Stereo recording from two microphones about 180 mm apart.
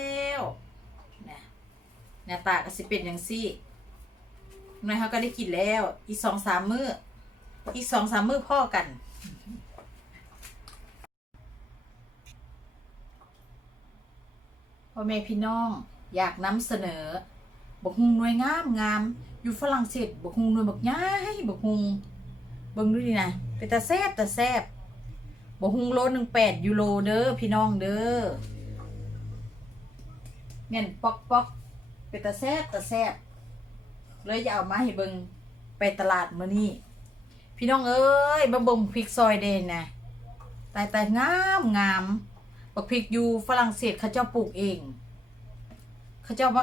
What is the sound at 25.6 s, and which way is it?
Speech, centre (ahead or behind).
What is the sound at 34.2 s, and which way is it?
Speech, 10° right (ahead or behind).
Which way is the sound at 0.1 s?
Centre (ahead or behind).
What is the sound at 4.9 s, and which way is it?
A woman's voice, centre (ahead or behind).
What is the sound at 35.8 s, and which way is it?
Speech, centre (ahead or behind).